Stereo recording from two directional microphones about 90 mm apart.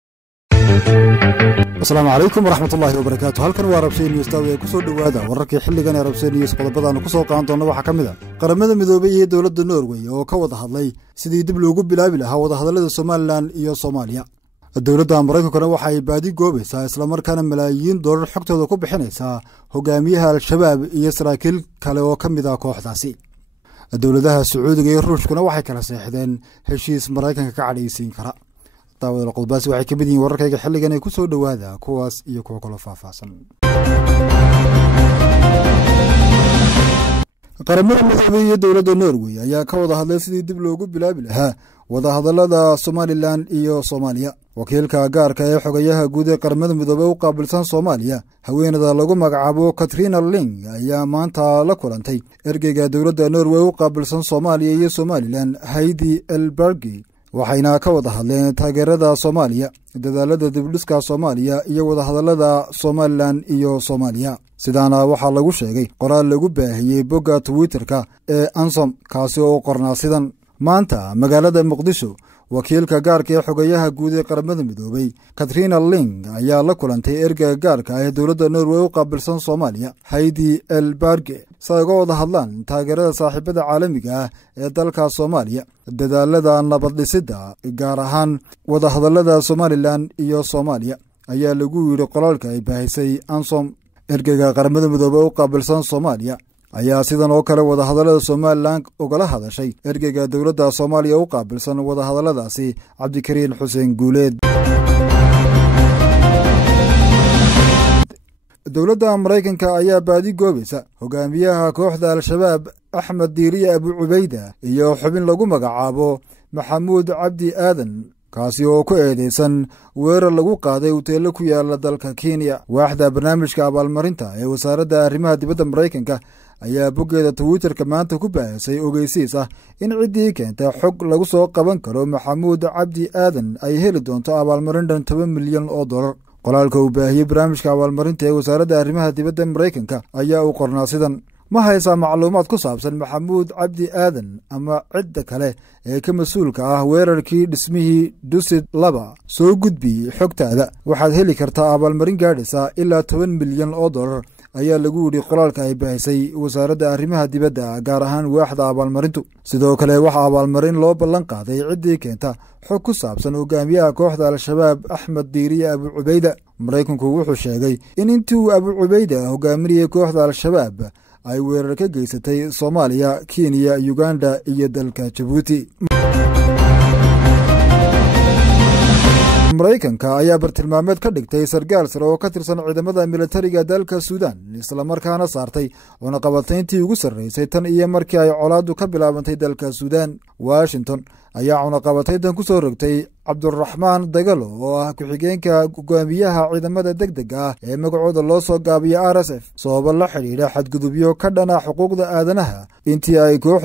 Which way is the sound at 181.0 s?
30° right (ahead or behind).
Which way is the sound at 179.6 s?
30° right (ahead or behind).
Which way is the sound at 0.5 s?
30° left (ahead or behind).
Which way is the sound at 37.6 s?
35° right (ahead or behind).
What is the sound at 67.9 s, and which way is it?
Speech, 30° right (ahead or behind).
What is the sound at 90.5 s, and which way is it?
Speech, 30° right (ahead or behind).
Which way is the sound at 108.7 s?
30° right (ahead or behind).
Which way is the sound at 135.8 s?
30° right (ahead or behind).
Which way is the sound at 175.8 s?
25° right (ahead or behind).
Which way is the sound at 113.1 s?
30° right (ahead or behind).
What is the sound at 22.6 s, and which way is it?
A man's voice, 40° right (ahead or behind).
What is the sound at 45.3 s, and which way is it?
A man's voice, 30° right (ahead or behind).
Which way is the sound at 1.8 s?
35° right (ahead or behind).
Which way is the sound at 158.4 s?
25° right (ahead or behind).